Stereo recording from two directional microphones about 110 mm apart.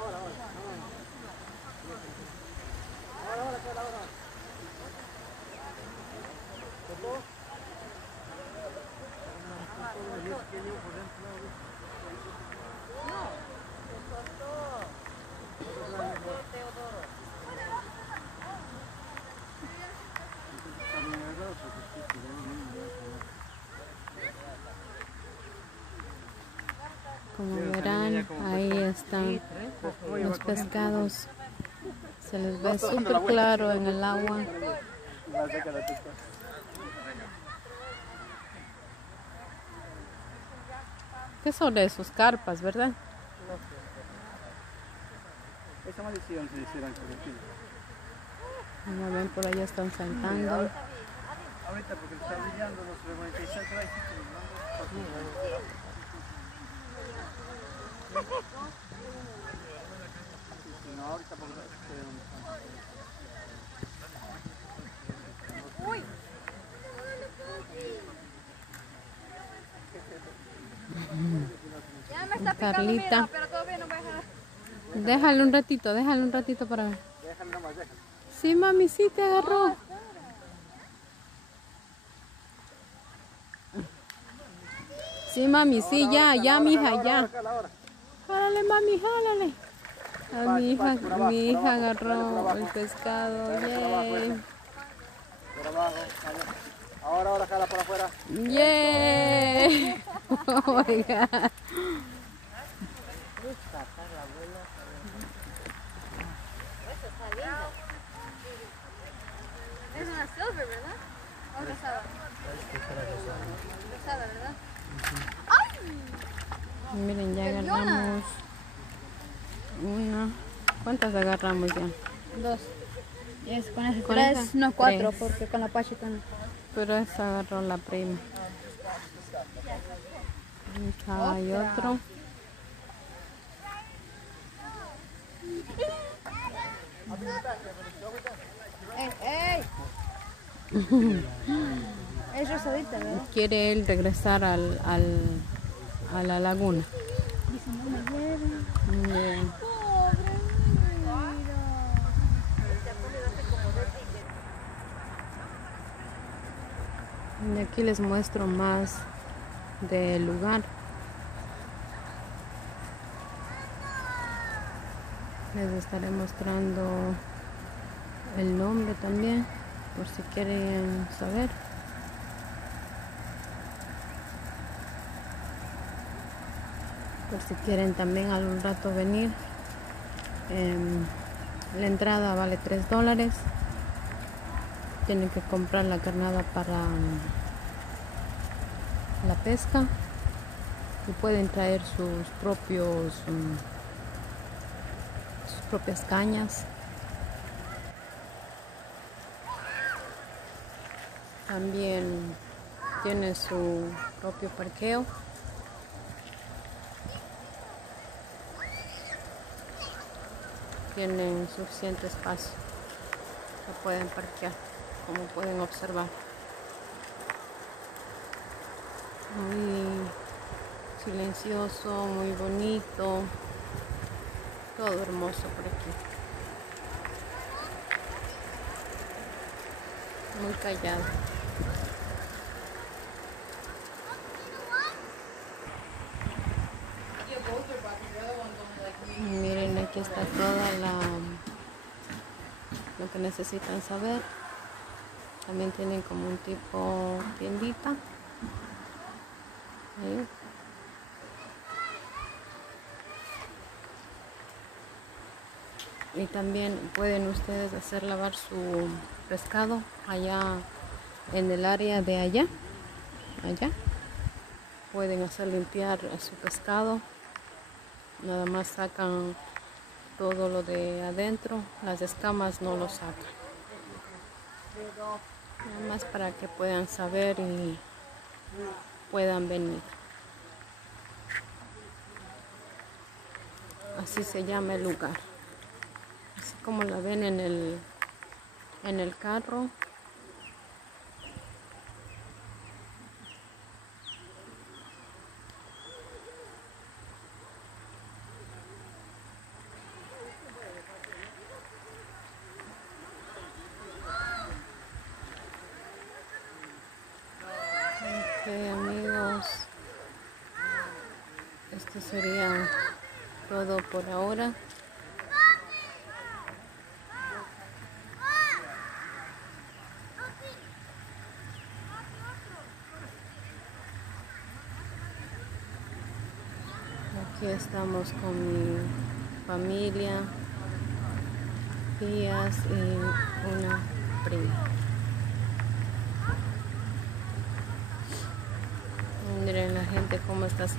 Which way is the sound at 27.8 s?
40° left (ahead or behind).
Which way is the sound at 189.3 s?
30° left (ahead or behind).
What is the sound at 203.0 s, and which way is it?
Speech, 35° left (ahead or behind).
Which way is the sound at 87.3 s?
15° left (ahead or behind).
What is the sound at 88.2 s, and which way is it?
Speech, 35° left (ahead or behind).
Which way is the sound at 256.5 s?
45° left (ahead or behind).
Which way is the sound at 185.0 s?
25° left (ahead or behind).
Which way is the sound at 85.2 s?
35° left (ahead or behind).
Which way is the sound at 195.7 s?
30° left (ahead or behind).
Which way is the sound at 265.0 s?
40° left (ahead or behind).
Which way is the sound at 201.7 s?
35° left (ahead or behind).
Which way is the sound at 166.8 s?
20° left (ahead or behind).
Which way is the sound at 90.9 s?
30° left (ahead or behind).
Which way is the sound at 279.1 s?
60° left (ahead or behind).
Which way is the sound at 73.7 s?
20° left (ahead or behind).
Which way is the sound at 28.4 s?
45° left (ahead or behind).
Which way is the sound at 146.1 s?
45° left (ahead or behind).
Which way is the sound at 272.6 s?
40° left (ahead or behind).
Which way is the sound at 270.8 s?
50° left (ahead or behind).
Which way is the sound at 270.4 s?
35° left (ahead or behind).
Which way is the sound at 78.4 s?
35° left (ahead or behind).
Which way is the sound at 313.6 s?
40° left (ahead or behind).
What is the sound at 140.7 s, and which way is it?
Speech, 30° left (ahead or behind).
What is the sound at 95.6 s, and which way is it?
Speech, 35° left (ahead or behind).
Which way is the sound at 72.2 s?
15° left (ahead or behind).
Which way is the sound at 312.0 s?
45° left (ahead or behind).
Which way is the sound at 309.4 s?
45° left (ahead or behind).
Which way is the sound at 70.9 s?
30° left (ahead or behind).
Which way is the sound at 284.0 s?
50° left (ahead or behind).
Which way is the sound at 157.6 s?
35° left (ahead or behind).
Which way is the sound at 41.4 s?
35° left (ahead or behind).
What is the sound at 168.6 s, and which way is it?
Speech, 35° left (ahead or behind).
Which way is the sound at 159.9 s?
40° left (ahead or behind).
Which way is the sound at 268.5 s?
55° left (ahead or behind).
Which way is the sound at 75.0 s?
40° left (ahead or behind).